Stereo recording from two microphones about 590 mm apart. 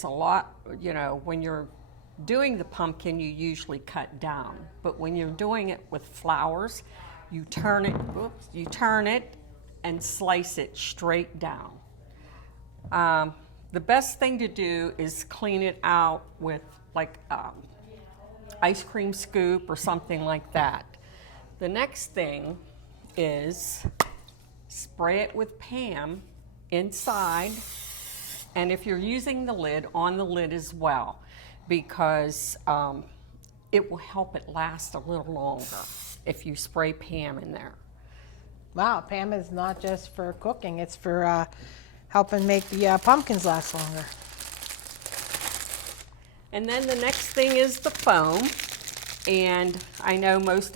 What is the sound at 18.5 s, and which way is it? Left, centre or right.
A woman's voice, right.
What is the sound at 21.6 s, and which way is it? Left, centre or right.
A woman's voice, right.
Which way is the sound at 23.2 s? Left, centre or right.
Right.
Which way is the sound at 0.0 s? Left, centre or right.
Right.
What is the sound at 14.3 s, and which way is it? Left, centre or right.
A woman's voice, right.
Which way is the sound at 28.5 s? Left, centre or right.
Right.